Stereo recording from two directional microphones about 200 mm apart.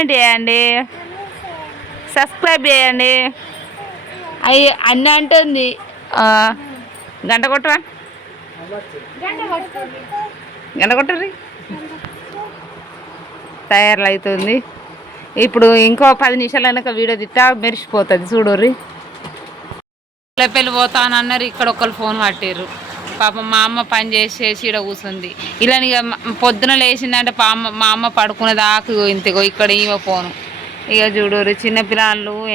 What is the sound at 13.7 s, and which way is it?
A woman's voice, 10° left (ahead or behind).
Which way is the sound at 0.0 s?
10° left (ahead or behind).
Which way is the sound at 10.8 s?
10° left (ahead or behind).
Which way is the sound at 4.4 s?
30° left (ahead or behind).